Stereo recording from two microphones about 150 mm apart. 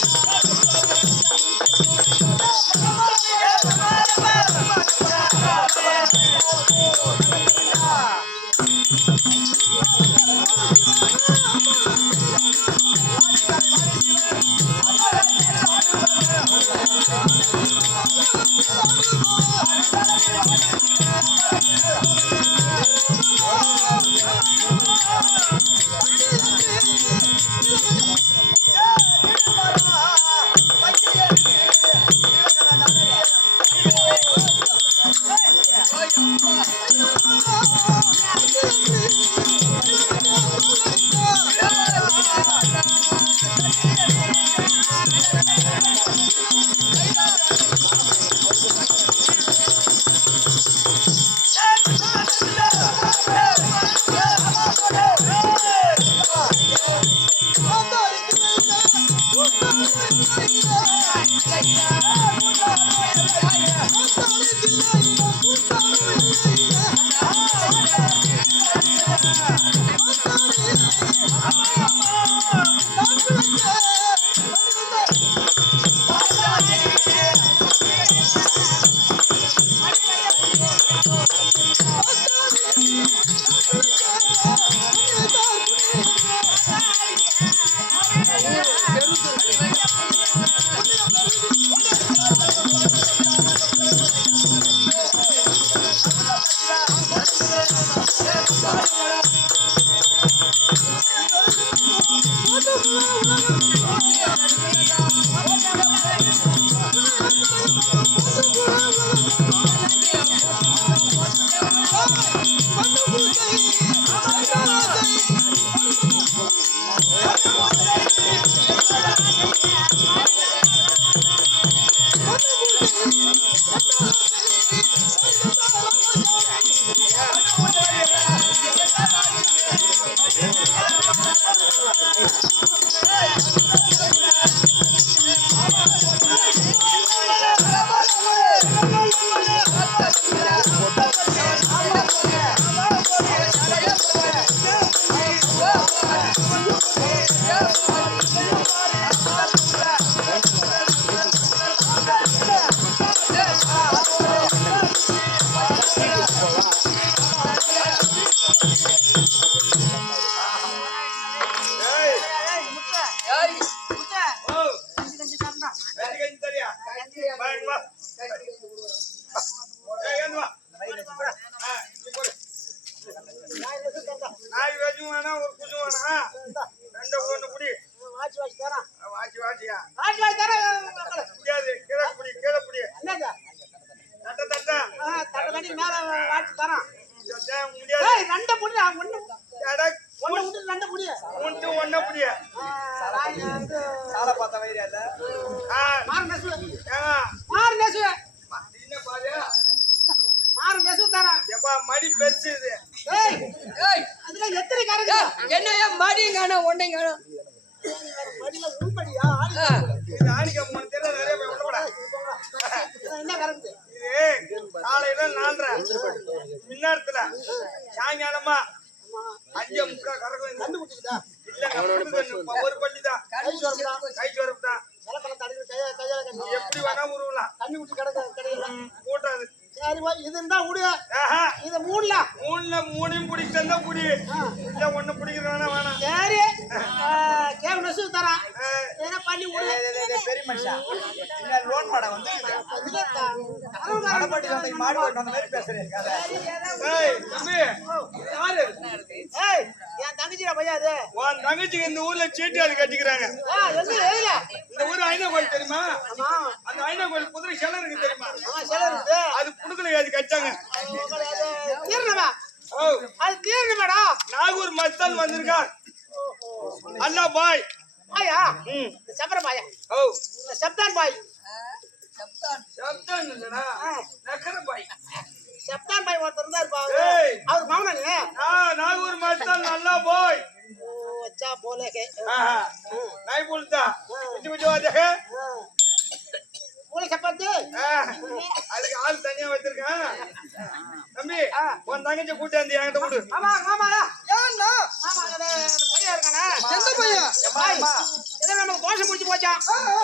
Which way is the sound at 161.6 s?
10° left (ahead or behind).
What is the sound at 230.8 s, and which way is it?
Speech, 5° left (ahead or behind).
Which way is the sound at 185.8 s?
Centre (ahead or behind).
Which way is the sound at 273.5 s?
5° right (ahead or behind).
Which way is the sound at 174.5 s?
10° left (ahead or behind).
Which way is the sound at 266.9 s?
Centre (ahead or behind).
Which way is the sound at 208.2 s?
Centre (ahead or behind).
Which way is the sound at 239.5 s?
20° left (ahead or behind).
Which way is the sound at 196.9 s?
5° left (ahead or behind).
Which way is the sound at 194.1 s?
20° left (ahead or behind).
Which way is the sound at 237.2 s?
5° right (ahead or behind).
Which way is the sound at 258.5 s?
5° right (ahead or behind).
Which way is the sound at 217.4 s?
20° left (ahead or behind).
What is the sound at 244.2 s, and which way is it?
A man's voice, 20° left (ahead or behind).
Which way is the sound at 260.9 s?
5° right (ahead or behind).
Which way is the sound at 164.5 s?
10° left (ahead or behind).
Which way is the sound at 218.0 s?
5° left (ahead or behind).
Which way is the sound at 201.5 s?
10° left (ahead or behind).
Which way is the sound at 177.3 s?
10° left (ahead or behind).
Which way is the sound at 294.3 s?
15° left (ahead or behind).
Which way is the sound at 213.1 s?
Centre (ahead or behind).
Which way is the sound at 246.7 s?
5° left (ahead or behind).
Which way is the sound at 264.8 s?
Centre (ahead or behind).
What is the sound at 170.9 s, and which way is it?
Snake, centre (ahead or behind).